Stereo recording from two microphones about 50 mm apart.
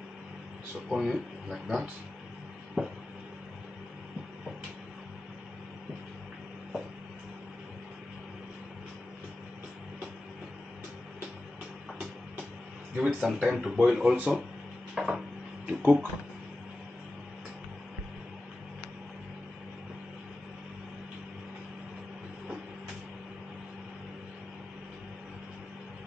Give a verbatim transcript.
So on it like that. Give it some time to boil also, to cook.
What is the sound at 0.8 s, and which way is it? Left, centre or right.
Speech, centre.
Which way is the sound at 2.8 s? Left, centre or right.
Right.